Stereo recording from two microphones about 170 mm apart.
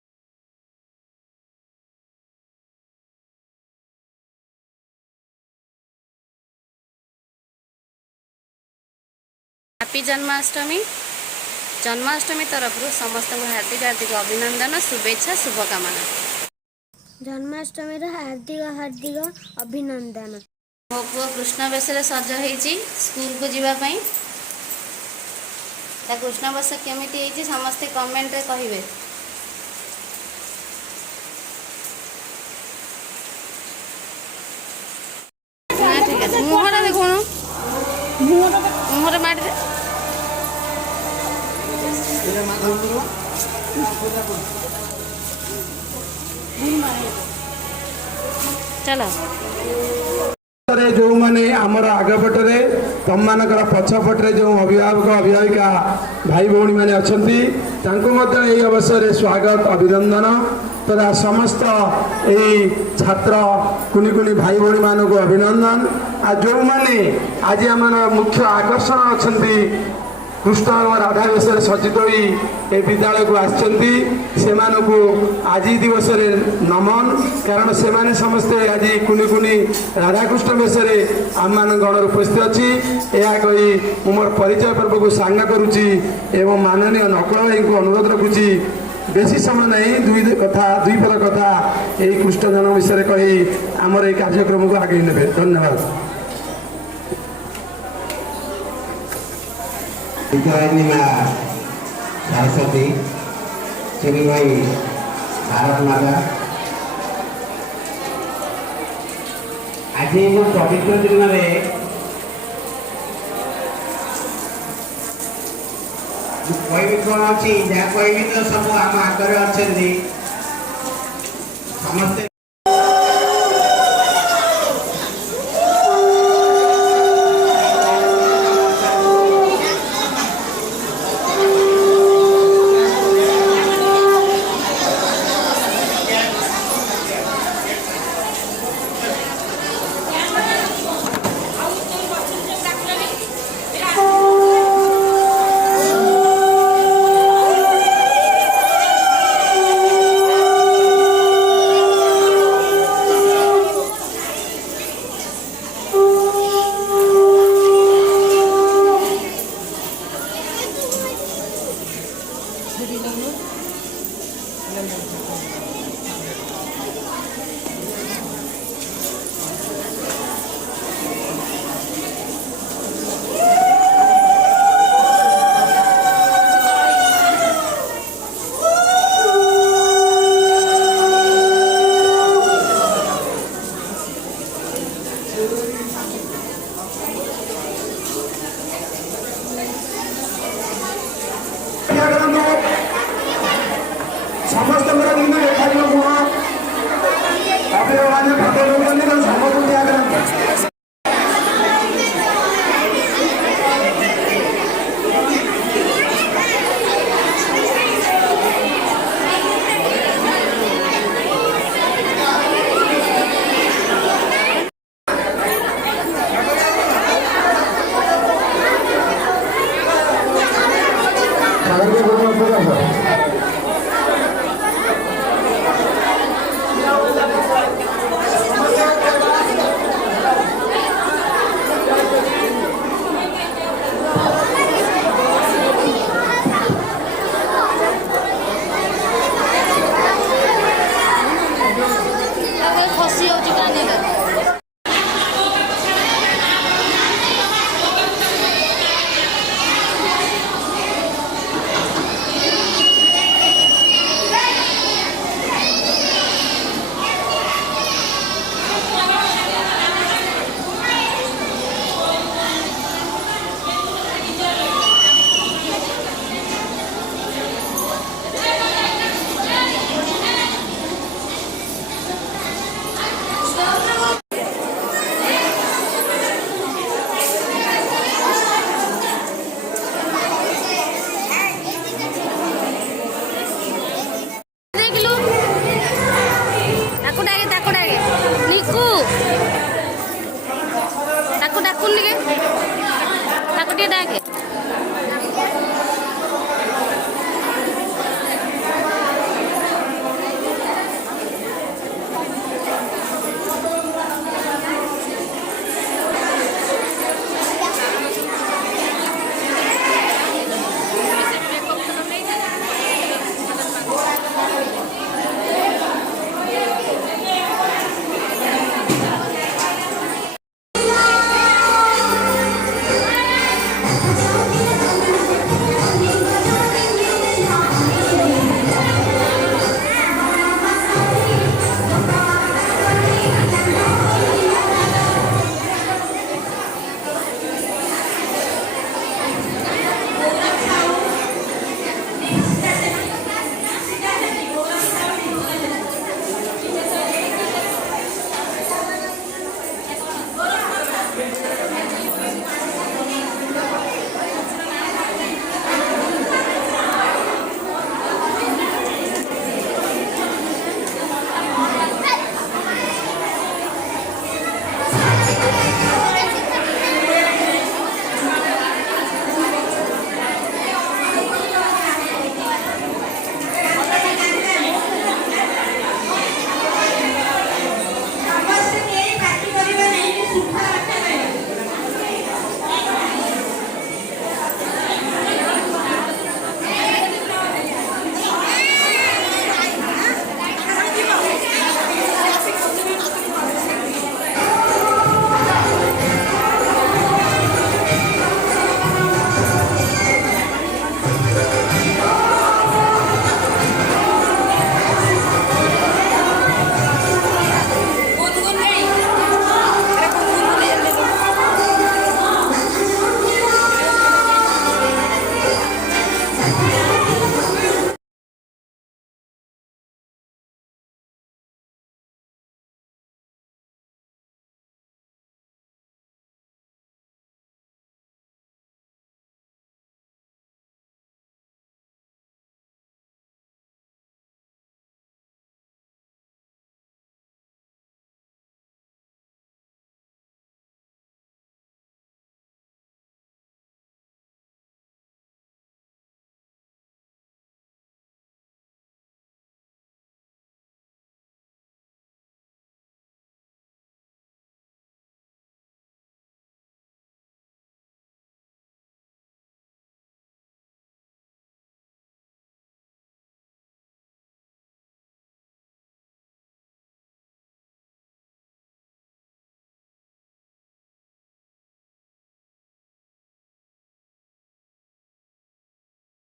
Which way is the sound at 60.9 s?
35° right (ahead or behind).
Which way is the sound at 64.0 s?
40° right (ahead or behind).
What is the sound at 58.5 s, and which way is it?
A man's voice, 30° right (ahead or behind).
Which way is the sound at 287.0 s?
10° left (ahead or behind).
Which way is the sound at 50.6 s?
45° right (ahead or behind).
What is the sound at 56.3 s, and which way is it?
A man's voice, 35° right (ahead or behind).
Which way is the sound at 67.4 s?
30° right (ahead or behind).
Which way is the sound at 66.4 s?
45° right (ahead or behind).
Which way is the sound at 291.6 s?
20° left (ahead or behind).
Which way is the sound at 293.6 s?
Centre (ahead or behind).